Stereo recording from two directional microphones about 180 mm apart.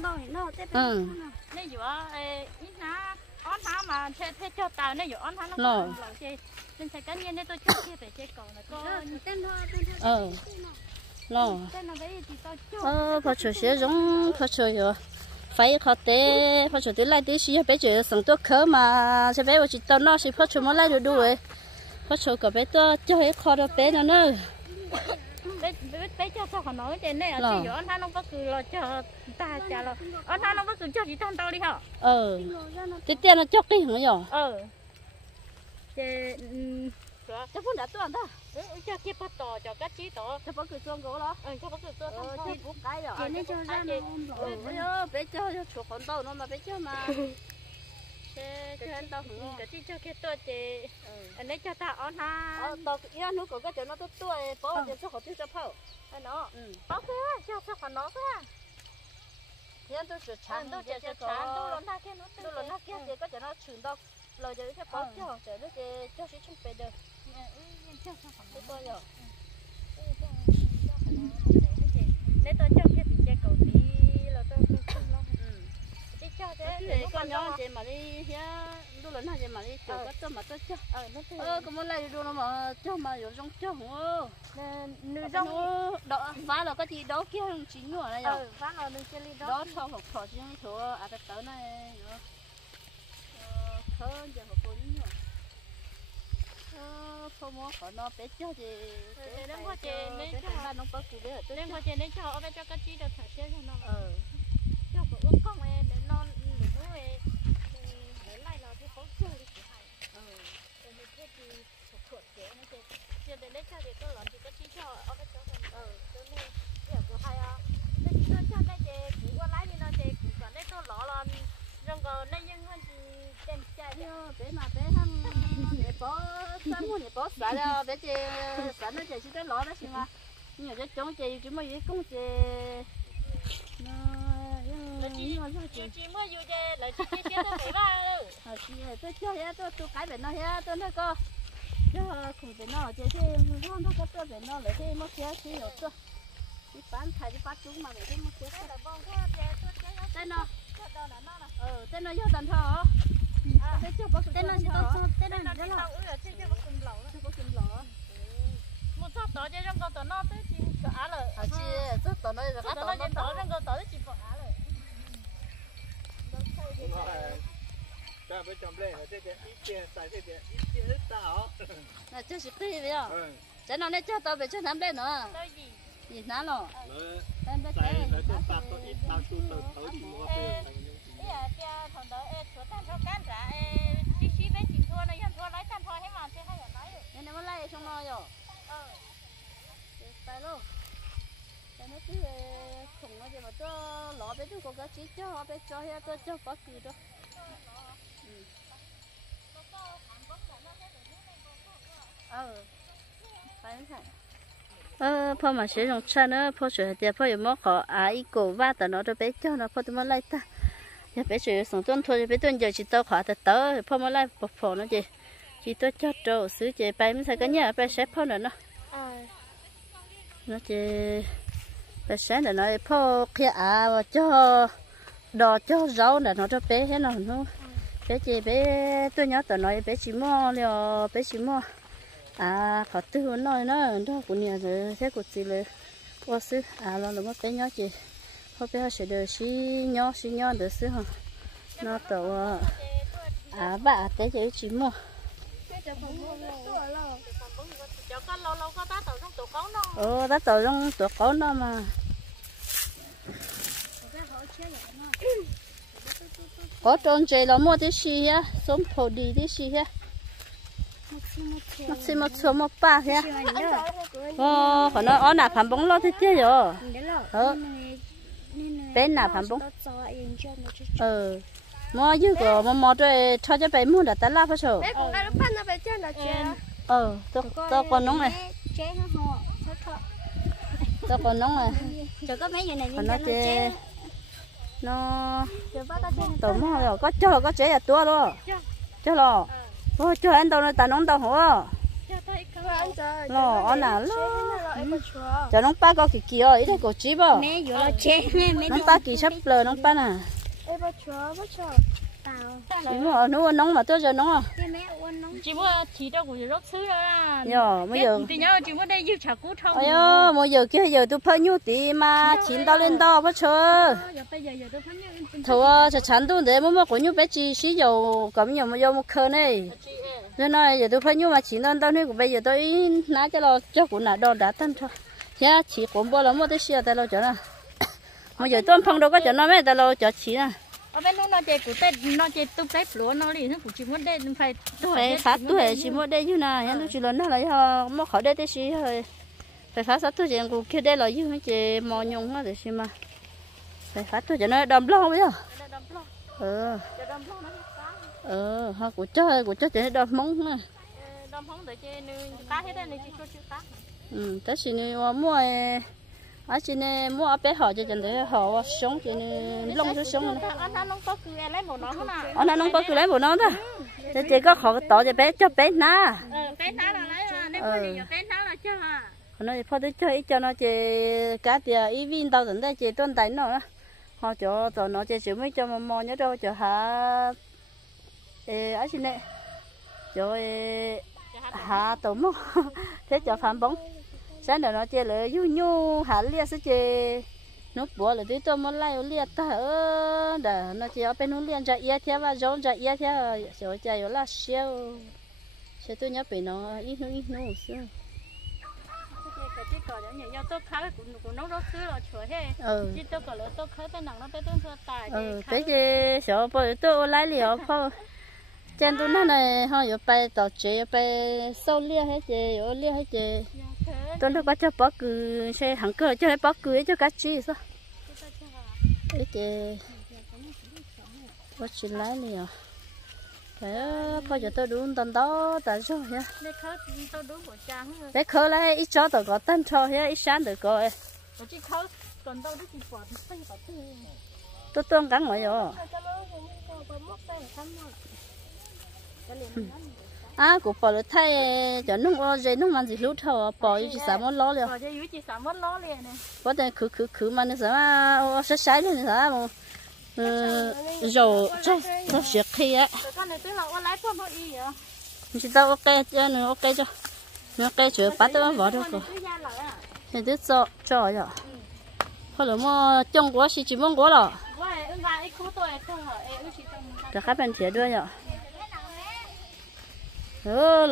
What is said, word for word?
đâu nó tết ừ này vừa ít ná on tháo mà chơi chơi cho tàu này vừa on tháo nó chơi nên chơi cá nhân này tôi chơi chơi phải chơi còn là có tên thôi ờ lo ờ phải chơi些giống phải chơi rồi phải khó té phải chơi tới lại tới xí phải chơi sống tốt khờ mà chơi bé vào chỉ tao nó chỉ phải chơi mà lại được đuổi phải chơi cả bé tôi chơi khó đó bé nữa nữa bé bé cho sao họ nói trên này ở chỉ on tháo nó có cứ lo cho ta trả lo on tháo nó có cứ cho chỉ thằng tao đi hả ờ cái tiền nó chọc đi hả nhở ờ cái cho phun đã tuần ta cho kia bắt tỏ cho các chí tỏ cho bắt cứ tuần gỗ đó cho bắt cứ tuần không chỉ bốn cái rồi cái này cho ra nó bây giờ bé cho cho chuột con tàu nó mà bé cho mà cái cái tao không cái chí cho kia tuần thì anh ấy cho ta on ha tao yên nó có cái chỗ nó tốt tuổi bỏ cho họ tiêu cho phao anh nó có cái cho cho còn nó cái hiện tôi sửa chán tôi chỉ sửa chán tôi lần ta kia nó tôi lần ta kia thì có chỗ nó chuyển đâu lời cho cái bao cho cho nó cái cho sĩ chung bề được tôi tôi rồi nếu tôi cho cái thì chơi cầu tí là tôi không không lo đi cho thế con nhỏ chị mà đi tôi lần nào chị mà đi chỗ cái tôi mà tôi cho ờ có muốn lấy đồ nó mà cho mà有种cho không nữ trong đó phá là cái gì đó kia chín nữa này rồi phá là đừng chơi đó đó sau học trò chứ chỗ à cái tớ này hơn giờ học cô như vậy, không muốn có nó bé cho thì để nó có chơi nên cho nó có cụ bé để nó chơi nên cho ở bên cho cái chi được thả xe cho nó, cho có uống không em để non để nó em để lại là cái phóng chơi đi chỉ hay, để mình chơi thì thuộc thuộc chế nó chơi, chơi để lấy cho thì tôi làm thì cái chi cho ở bên cho mình, tôi nên để của hay à, nên tôi cho đây chơi cụ qua lái đi nó chơi cụ còn đây tôi lọ là rong còn đây nhưng hơn thì tên chạy đi bé mà bé hăng để bỏ sáng muốn để bỏ xả ra bé chơi xả nó chơi chỉ tới lọ đó chứ mà nhiều cái trống chơi chỉ mới cái công chơi nó nó chỉ chỉ chỉ mới vô chơi lại chỉ chơi tôi phải ba đâu chỉ tôi chơi tôi tôi cái bên nó hết tôi nói co chứ không bên nó chơi chơi không nó có tôi bên nó lại chơi mất xe xí rồi cơ đi bán thay đi bán chúng mà để cái mất xe là bông cái tên nó ờ tên nó vô tận thọ tên nó tên nó tên nó ở trên cái bắp cừm lẩu đó bắp cừm lẩu một số tỏi trên trong cái tỏi nó tới chỉ cả rồi à chỉ rất tỏi nó rất tỏi nó tỏi trong cái tỏi chỉ cả rồi ta phải chọn lên cái cái ít tiền xài cái cái ít tiền hết tao là cho xịt đi vậy cái nó này cho tao về cho làm bên nữa gì ná rồi bên bên cái này cho tao tôi ít tao tu từ tới thì mua tiền à kia thằng đó chỗ tan thao cán cả xí xí bé chỉnh thua này thua lấy tan thua hết mà thế hay là lấy nên nó mới lấy xong rồi rồi ờ tại luôn tại nó cứ khủng nó gì mà tôi lọ bé tôi có cái chỉ cho bé cho hết tôi cho có cừ đó ờ phải không phải ờ phô mà sử dụng chân nữa phô sửa thì phô dùng móc họ à ít cổ va tao nó cho bé cho nó phô tôi mới lấy ta giờ bé sửa sống tuần thôi bé tuần giờ chỉ tao khóa thật tớ phô mới lấy bột phô nó gì chỉ tôi cho trâu xứ chị bay mới thấy cái nhà bé xếp phô nữa nó nó chị bé xếp là nó phô kia à và cho đò cho rau là nó cho bé hết rồi nó bé chị bé tôi nhớ tao nói bé chỉ mua liều bé chỉ mua à khó tư nói nó đó của nhà rồi thế của chịเลยว่าซื้ออ่าเราเราไม่เป็นเนาะจี hôm nay sẽ được xí nhỏ xí nhỏ được xí hả nó tàu à bà tới chơi chỉ mua ờ đã tàu trong tổ cáo nó mà có tròn chơi là mua cái gì á sống thổ đi cái gì á một xí một số một ba thế ờ còn nó ở nào phản bóng lo thế chứ rồi ờ bên nào phản bóng ờ mua chứ có mua mua rồi cho cho bé mua đã tát la phải chưa ờ tôi tôi còn nóng này tôi còn nóng này còn nó chơi nó tôm rồi có cho có chế là tua luôn cho lo ôi cho anh đâu nó ta nóng đâu hả lo anh nào cho nóng ba có kỳ kỳ ở đây có chí bao nóng ba kỳ sắp lờ nóng ba nè chỉ mua nó nóng mà tôi giờ nóng à chỉ mua chỉ đâu cũng rất xứ đó giờ bây giờ thì nhớ chỉ mua đây dư chả cú thôi ơi bây giờ kia giờ tôi phơi nhiêu tí mà chín tao lên đó bắt chơi thôi cho chán tôi để mua mua của nhiêu bé chi xí dầu cắm nhiều mà dầu một khơi này nên nói giờ tôi phơi nhiêu mà chín tao này của bây giờ tôi nãy cho lo cho của nãy đo đã thân thôi thế chỉ cũng bao lắm mua tới xí tại lo cho nè bây giờ tôi phong đâu có cho nó mấy tại lo cho chỉ nè ở bên nó chơi của tết nó chơi tôm tết lúa nó liền nó cũng chỉ muốn đây phải phải phá tuổi chỉ muốn đây như nào anh chỉ lớn nó lại ho mất khỏi đây tới xí rồi phải phá sát tuổi chuyện của kia đây là như mấy chị mò nhung á để xem mà phải phá tuổi cho nó đầm lo bây giờ ờ ờ ha của chơi của chơi chơi đầm móng nè đầm móng để chơi cá hết đây này chỉ cho cá ừ tới xí này mua à chị này mua bé họ cho chân để họ sống chị này lông cho sống này anh anh không có cứ lấy một nó nè anh anh không có cứ lấy một nó đó để chị có họ tỏ cho bé cho bé ná bé ná là lấy nếu có gì bé ná là chơi à nó thì phơi tới chơi cho nó chị cá tiền ý viên tao tỉnh đây chị tôn đánh nó họ cho tao nó chị chỉ mới cho mà mò nhớ đâu cho hả ê à chị này cho hả tôm thế cho phản bóng sáng nào nó chơi lại du nhu hả lia sẽ chơi nó bỏ lại tí tôi muốn lấy lia ta ở để nó chơi ở bênนู้นเรียนจะเอียเทียว่าร้องจะเอียเทียเสียวใจอยู่ละเชียวเชียวตัวเนี้ยไปน้องอีนู้อีนู้ซื้อcái cỏ nhỏ nhỏ tôi khá cũng cũng nấu rốt xứ rồi chua hết. Ừ. Chỉ tôi cỏ lớn tôi khá cái nặng nó tới tôi thua tài. Ừ. Cái gì sợ bởi tôi lấy liều không. Trên tôi nói này họ có bay tàu chế bay sâu lia hết chị, có lia hết chị. Tôi nó bắt cho bó cừ xe hàng cờ cho bó cừ cho cá chi sao? Cái chị. Bó chỉ lấy liều. Thế thôi giờ tôi đúng tận đó tại sao nhá? Để khơi lại ít chó tôi có tân cho nhá, ít sáng được rồi. Tôi tôi cắn rồi rồi. À, của bỏ được thay cho nung o dây nung mang gì lút thầu bỏ chỉ sáu món ló liền. Bỏ chỉ sáu món ló liền này. Bỏ đây khử khử khử mà nó sao sẽ sái lên sao mà. Rồi cho nó sạch khi á. Con này tức là con lái con thôi y vậy. Chỉ tao ok cho nó ok cho. Nó ok chữa bắt tao bỏ được rồi. Thì tức cho cho rồi. Thôi là mà trồng quá chỉ chỉ mong quá rồi. Được các bạn thiệtด้วยrồi.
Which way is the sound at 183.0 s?
10° left (ahead or behind).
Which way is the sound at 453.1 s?
15° left (ahead or behind).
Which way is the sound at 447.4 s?
20° right (ahead or behind).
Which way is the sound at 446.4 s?
20° right (ahead or behind).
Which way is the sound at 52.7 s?
10° left (ahead or behind).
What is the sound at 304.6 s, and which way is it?
A woman's voice, 50° right (ahead or behind).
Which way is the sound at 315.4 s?
25° right (ahead or behind).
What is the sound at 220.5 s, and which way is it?
Speech, 10° right (ahead or behind).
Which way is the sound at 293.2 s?
15° right (ahead or behind).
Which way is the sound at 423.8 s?
25° right (ahead or behind).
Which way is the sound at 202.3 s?
15° right (ahead or behind).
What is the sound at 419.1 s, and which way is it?
Speech, 20° right (ahead or behind).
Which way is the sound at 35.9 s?
15° right (ahead or behind).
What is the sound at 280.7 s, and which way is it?
Speech, 30° right (ahead or behind).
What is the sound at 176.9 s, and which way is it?
Speech, 35° right (ahead or behind).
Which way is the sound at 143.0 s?
35° right (ahead or behind).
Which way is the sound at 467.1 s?
10° right (ahead or behind).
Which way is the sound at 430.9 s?
20° left (ahead or behind).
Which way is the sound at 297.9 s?
50° right (ahead or behind).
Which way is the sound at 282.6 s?
30° left (ahead or behind).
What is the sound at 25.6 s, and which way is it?
Speech, 10° right (ahead or behind).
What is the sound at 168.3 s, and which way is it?
Speech, 40° right (ahead or behind).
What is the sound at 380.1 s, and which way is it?
A woman's voice, 15° right (ahead or behind).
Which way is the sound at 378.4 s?
15° right (ahead or behind).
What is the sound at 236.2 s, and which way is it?
Speech, 15° right (ahead or behind).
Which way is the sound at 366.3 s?
45° right (ahead or behind).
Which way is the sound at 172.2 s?
Centre (ahead or behind).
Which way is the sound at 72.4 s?
10° right (ahead or behind).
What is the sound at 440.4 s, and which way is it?
Speech, 20° right (ahead or behind).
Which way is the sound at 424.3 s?
25° right (ahead or behind).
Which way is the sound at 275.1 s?
10° left (ahead or behind).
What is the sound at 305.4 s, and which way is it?
Speech, 30° right (ahead or behind).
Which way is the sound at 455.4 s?
15° right (ahead or behind).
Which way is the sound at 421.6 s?
25° right (ahead or behind).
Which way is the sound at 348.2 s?
25° right (ahead or behind).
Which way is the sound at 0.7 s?
25° right (ahead or behind).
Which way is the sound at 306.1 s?
35° right (ahead or behind).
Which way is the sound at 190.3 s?
10° right (ahead or behind).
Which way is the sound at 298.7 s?
15° right (ahead or behind).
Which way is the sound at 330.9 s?
50° left (ahead or behind).